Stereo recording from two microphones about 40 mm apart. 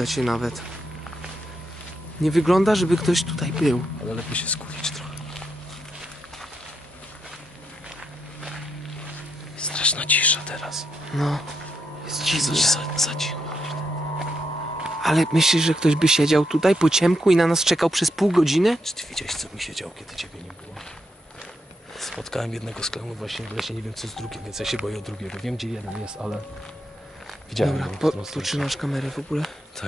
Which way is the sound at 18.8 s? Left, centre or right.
Centre.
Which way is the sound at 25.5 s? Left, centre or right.
Centre.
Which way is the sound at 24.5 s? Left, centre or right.
Centre.